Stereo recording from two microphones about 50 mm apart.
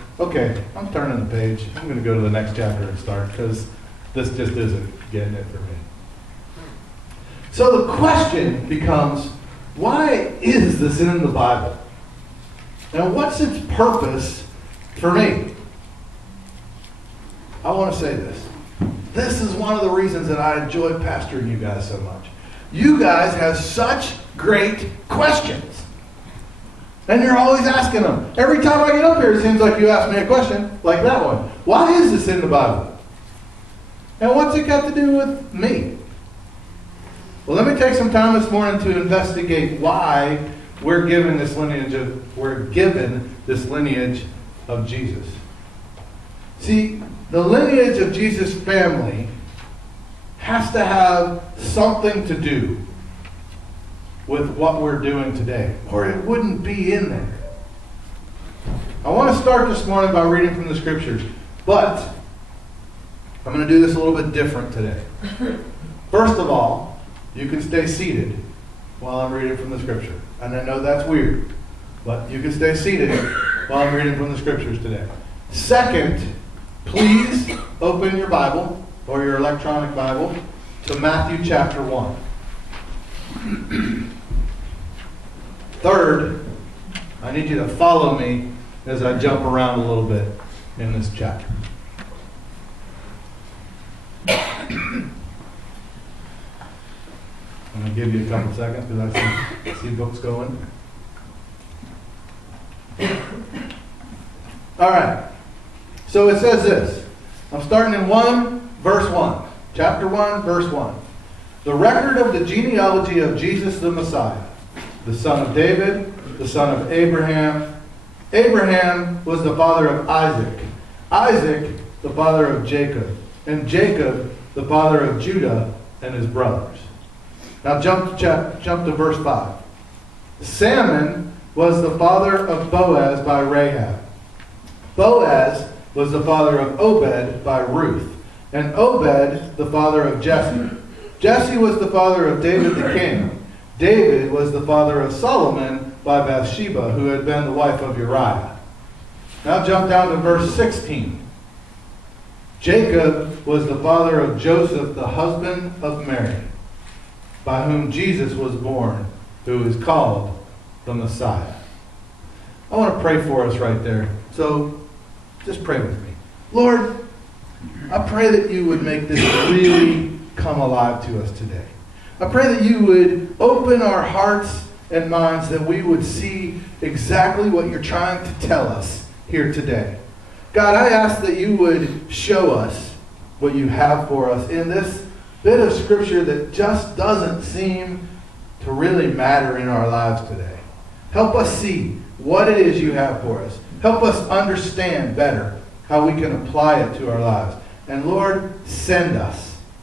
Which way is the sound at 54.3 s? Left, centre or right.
Centre.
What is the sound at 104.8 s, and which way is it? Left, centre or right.
A man's voice, centre.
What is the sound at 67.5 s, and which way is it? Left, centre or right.
A man's voice, centre.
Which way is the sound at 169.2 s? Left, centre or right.
Centre.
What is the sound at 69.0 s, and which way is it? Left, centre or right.
A man's voice, centre.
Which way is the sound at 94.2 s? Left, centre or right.
Right.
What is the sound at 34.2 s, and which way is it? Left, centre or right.
A man's voice, centre.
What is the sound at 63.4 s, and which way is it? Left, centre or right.
A man's voice, centre.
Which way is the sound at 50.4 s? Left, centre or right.
Centre.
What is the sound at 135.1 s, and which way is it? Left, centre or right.
A man's voice, centre.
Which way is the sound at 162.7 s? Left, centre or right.
Centre.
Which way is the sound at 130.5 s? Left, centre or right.
Centre.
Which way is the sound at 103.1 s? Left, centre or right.
Centre.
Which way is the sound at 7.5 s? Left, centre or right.
Centre.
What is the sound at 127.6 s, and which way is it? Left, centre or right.
A man's voice, centre.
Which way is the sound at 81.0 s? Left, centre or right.
Centre.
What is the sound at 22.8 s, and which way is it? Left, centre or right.
A man's voice, centre.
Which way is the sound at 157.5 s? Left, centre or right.
Centre.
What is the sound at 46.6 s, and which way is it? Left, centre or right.
A man's voice, centre.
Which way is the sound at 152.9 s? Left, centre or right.
Centre.